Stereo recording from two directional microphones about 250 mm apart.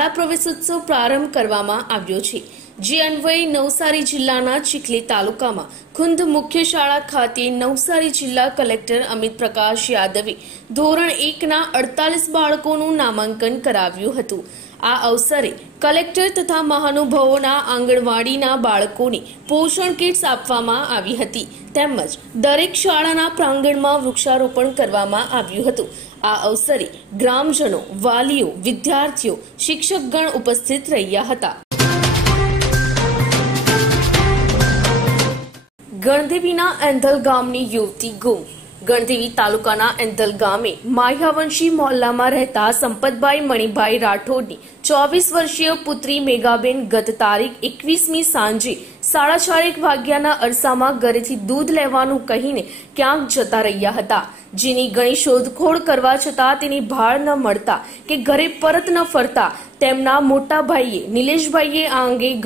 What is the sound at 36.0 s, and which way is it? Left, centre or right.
A woman's voice, centre.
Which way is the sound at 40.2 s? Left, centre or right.
Centre.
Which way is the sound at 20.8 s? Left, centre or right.
Right.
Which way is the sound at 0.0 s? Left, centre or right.
Right.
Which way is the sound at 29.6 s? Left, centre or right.
Right.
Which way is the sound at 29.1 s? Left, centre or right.
Centre.